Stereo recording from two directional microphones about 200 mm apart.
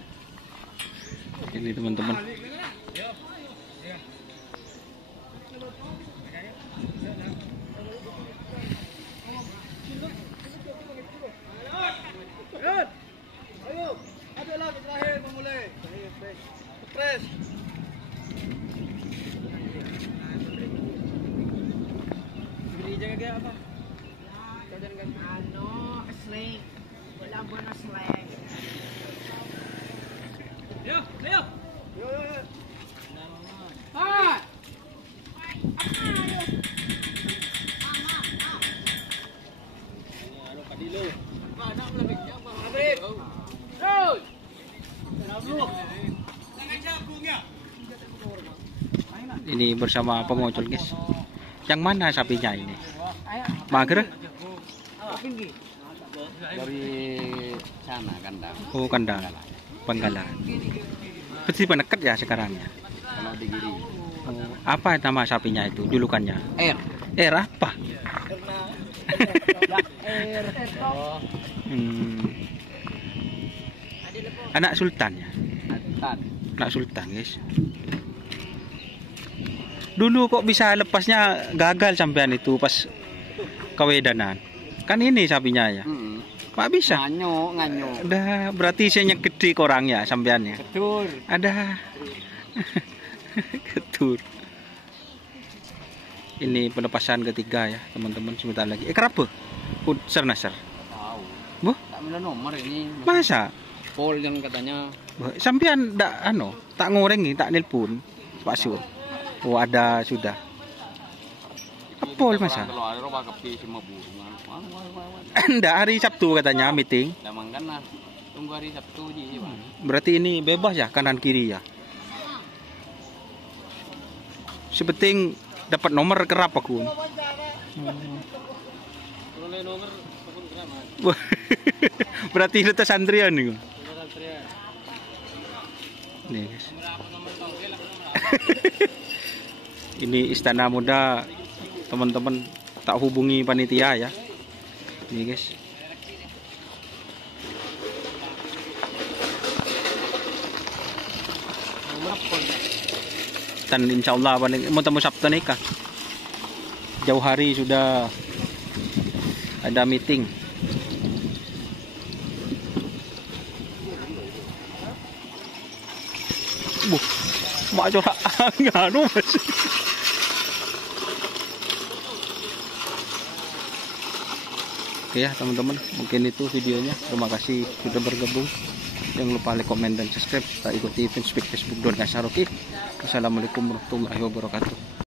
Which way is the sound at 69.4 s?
10° right (ahead or behind).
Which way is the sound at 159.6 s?
15° right (ahead or behind).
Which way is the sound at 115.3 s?
15° right (ahead or behind).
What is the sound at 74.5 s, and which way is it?
Speech, 10° right (ahead or behind).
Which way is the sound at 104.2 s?
60° right (ahead or behind).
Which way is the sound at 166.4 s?
5° right (ahead or behind).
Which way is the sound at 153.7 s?
10° right (ahead or behind).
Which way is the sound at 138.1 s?
15° right (ahead or behind).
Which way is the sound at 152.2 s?
50° right (ahead or behind).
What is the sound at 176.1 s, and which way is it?
Speech, 15° right (ahead or behind).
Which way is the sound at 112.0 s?
5° right (ahead or behind).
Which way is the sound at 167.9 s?
10° right (ahead or behind).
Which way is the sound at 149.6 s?
35° left (ahead or behind).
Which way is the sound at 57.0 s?
5° right (ahead or behind).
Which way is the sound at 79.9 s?
10° right (ahead or behind).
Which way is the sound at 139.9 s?
20° right (ahead or behind).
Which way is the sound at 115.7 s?
15° right (ahead or behind).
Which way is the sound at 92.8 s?
5° right (ahead or behind).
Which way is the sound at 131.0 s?
5° right (ahead or behind).